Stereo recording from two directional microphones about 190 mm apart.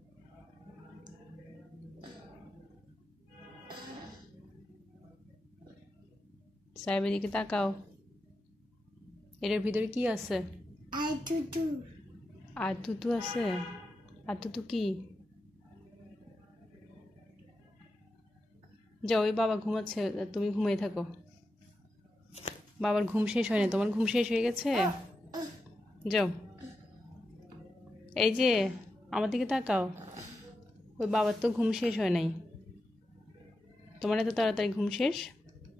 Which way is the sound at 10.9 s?
25° right (ahead or behind).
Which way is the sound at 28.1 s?
Centre (ahead or behind).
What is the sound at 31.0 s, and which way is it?
Speech, centre (ahead or behind).